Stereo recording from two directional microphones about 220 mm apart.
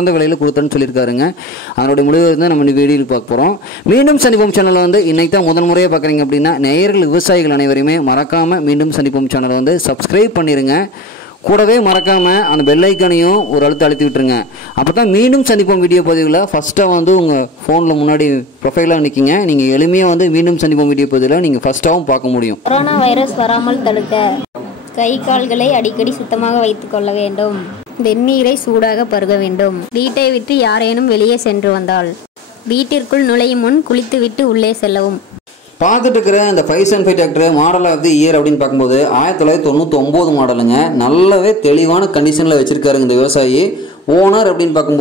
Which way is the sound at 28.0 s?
40° left (ahead or behind).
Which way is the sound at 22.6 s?
30° left (ahead or behind).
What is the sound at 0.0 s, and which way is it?
A man's voice, 45° left (ahead or behind).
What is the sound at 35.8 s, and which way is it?
A man's voice, 35° left (ahead or behind).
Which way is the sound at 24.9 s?
35° left (ahead or behind).